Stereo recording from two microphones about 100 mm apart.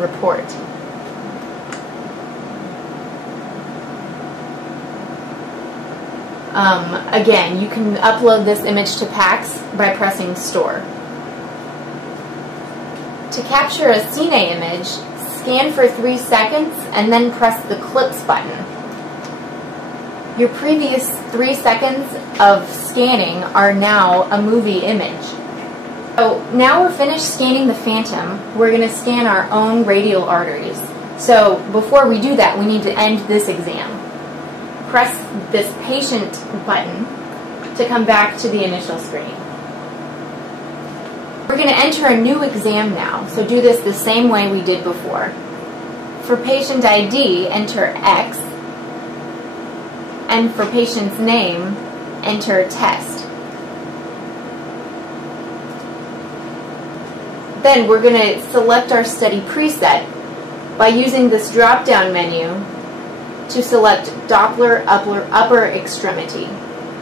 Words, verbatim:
report. Um, again, you can upload this image to PAX by pressing Store. To capture a Cine image, scan for three seconds and then press the Clips button. Your previous three seconds of scanning are now a movie image. So now we're finished scanning the Phantom. We're going to scan our own radial arteries. So before we do that, we need to end this exam. Press this Patient button to come back to the initial screen. We're going to enter a new exam now, so do this the same way we did before. For patient I D, enter X, and for patient's name, enter Test. Then we're going to select our study preset by using this drop-down menu to select Doppler upper, upper extremity.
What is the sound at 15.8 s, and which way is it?
A woman's voice, 30° right (ahead or behind).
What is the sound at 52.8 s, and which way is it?
A woman's voice, 40° right (ahead or behind).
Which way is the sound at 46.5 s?
40° right (ahead or behind).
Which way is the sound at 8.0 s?
40° right (ahead or behind).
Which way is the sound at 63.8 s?
35° right (ahead or behind).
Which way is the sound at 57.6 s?
40° right (ahead or behind).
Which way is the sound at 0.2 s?
30° right (ahead or behind).